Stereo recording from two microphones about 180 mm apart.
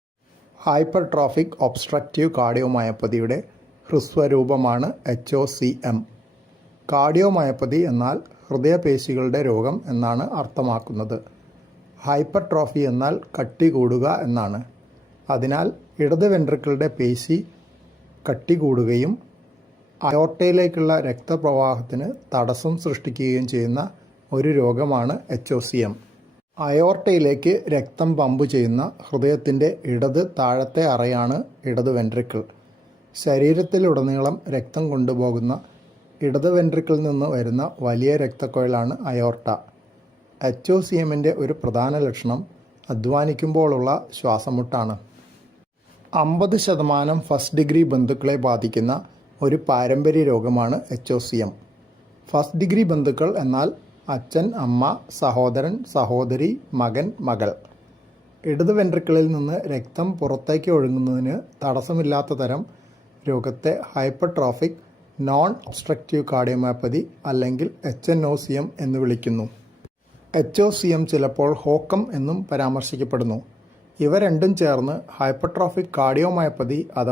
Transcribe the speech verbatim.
Hypertrophic obstructive കാർഡിയോമയോപ്പതിയുടെ ഹ്രസ്വരൂപമാണ് H O C M. Cardiomyopathy എന്നാൽ ഹൃദയപേശികളുടെ രോഗം എന്നാണ് അർത്ഥമാക്കുന്നത്. ഹൈപ്പർട്രോഫി എന്നാൽ കട്ടി കൂടുക എന്നാണ്. അതിനാൽ ഇടത് വെൻട്രിക്കിളുടെ പേശി കട്ടി കൂടുകയും അയോർട്ടയിലേക്കുള്ള രക്തപ്രവാഹത്തിന് തടസ്സം സൃഷ്ടിക്കുകയും ചെയ്യുന്ന ഒരു രോഗമാണ് എച്ച് ഒ സി എം. അയോർട്ടയിലേക്ക് രക്തം പമ്പ് ചെയ്യുന്ന ഹൃദയത്തിൻ്റെ ഇടത് താഴത്തെ അറയാണ് ഇടത് വെൻട്രിക്കിൾ. ശരീരത്തിലുടനീളം രക്തം കൊണ്ടുപോകുന്ന ഇടത് വെൻട്രിക്കിളിൽ നിന്ന് വരുന്ന വലിയ രക്തക്കുഴലാണ് അയോർട്ട. എച്ച് ഒ സി എമ്മിൻ്റെ ഒരു പ്രധാന ലക്ഷണം അധ്വാനിക്കുമ്പോഴുള്ള ശ്വാസമുട്ടാണ്. അമ്പത് ശതമാനം ഫസ്റ്റ് ഡിഗ്രി ബന്ധുക്കളെ ബാധിക്കുന്ന ഒരു പാരമ്പര്യ രോഗമാണ് H O C M. First degree ബന്ധുക്കൾ എന്നാൽ അച്ഛൻ, അമ്മ, സഹോദരൻ, സഹോദരി, മകൻ, മകൾ. ഇടത് വെൻട്രിക്കിളിൽ നിന്ന് രക്തം പുറത്തേക്ക് ഒഴുകുന്നതിന് തടസ്സമില്ലാത്ത തരം രോഗത്തെ ഹൈപ്പർട്രോഫിക് നോൺ ഒബ്സ്ട്രക്റ്റീവ് കാർഡിയോമയോപ്പതി അല്ലെങ്കിൽ H N O C M എന്ന് വിളിക്കുന്നു. എച്ച് ഒ സി എം ചിലപ്പോൾ ഹോക്കം എന്നും പരാമർശിക്കപ്പെടുന്നു. ഇവ രണ്ടും ചേർന്ന് ഹൈപ്പർട്രോഫിക് കാർഡിയോമയോപ്പതി അഥവാ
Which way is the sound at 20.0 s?
20° right (ahead or behind).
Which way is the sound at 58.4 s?
15° right (ahead or behind).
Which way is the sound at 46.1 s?
25° right (ahead or behind).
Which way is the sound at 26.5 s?
20° right (ahead or behind).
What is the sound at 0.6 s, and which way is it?
Speech, 20° right (ahead or behind).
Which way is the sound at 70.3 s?
25° right (ahead or behind).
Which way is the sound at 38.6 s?
20° right (ahead or behind).